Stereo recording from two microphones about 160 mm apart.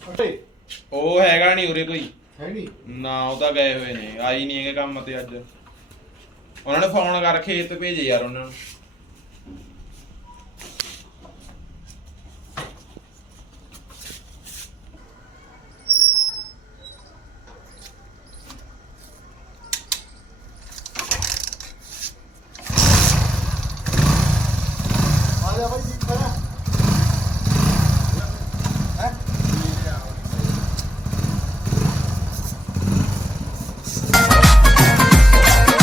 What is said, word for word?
ਉਹ ਹੈਗਾ ਨਹੀਂ ਉਰੇ ਕੋਈ ਹੈ ਨਹੀਂ ਨਾ ਉਹ ਤਾਂ ਗਏ ਹੋਏ ਨੇ ਆਈ ਨਹੀਂ ਹੈਗੇ ਕੰਮ ਤੇ ਅੱਜ ਉਹਨਾਂ ਨੇ ਫੋਨ ਕਰ ਖੇਤ ਭੇਜੇ ਯਾਰ ਉਹਨਾਂ ਨੂੰ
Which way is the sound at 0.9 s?
90° left.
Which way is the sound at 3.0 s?
90° left.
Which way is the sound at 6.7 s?
90° left.